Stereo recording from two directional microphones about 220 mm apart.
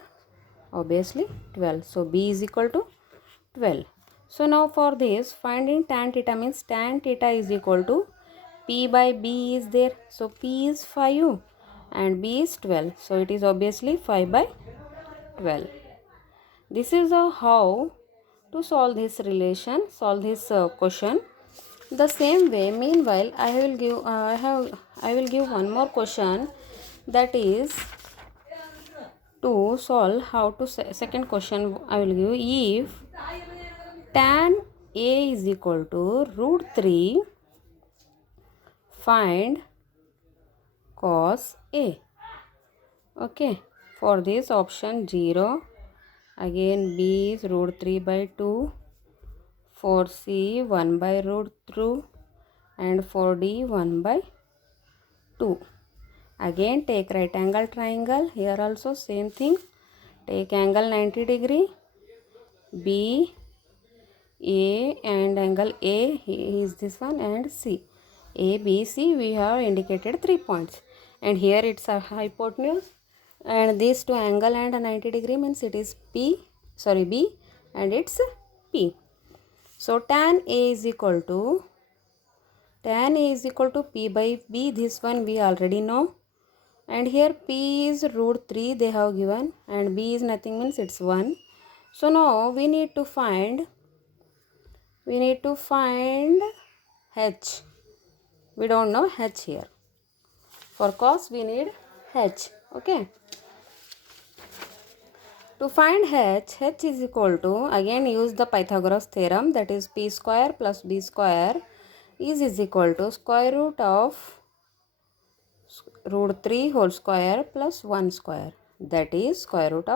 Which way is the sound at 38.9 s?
25° left (ahead or behind).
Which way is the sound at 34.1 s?
25° left (ahead or behind).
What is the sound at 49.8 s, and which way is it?
Speech, 25° left (ahead or behind).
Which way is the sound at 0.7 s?
20° left (ahead or behind).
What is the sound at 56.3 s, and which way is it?
Speech, 20° left (ahead or behind).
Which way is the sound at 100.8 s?
25° left (ahead or behind).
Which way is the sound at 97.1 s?
25° left (ahead or behind).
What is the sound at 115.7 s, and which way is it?
Speech, 25° left (ahead or behind).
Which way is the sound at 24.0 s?
25° left (ahead or behind).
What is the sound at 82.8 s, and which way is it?
Speech, 25° left (ahead or behind).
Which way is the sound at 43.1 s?
25° left (ahead or behind).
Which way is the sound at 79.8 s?
25° left (ahead or behind).